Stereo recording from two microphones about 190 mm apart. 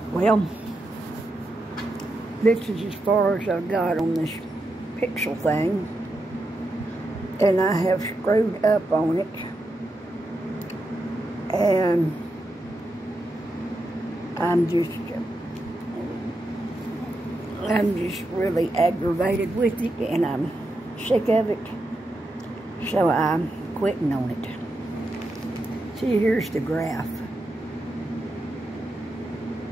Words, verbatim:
Well, this is as far as I've got on this pixel thing, and I have screwed up on it, and I'm just I'm just really aggravated with it, and I'm sick of it, so I'm quitting on it. See, here's the graph.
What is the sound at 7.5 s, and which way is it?
Speech, 20° left (ahead or behind).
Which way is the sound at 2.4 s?
5° left (ahead or behind).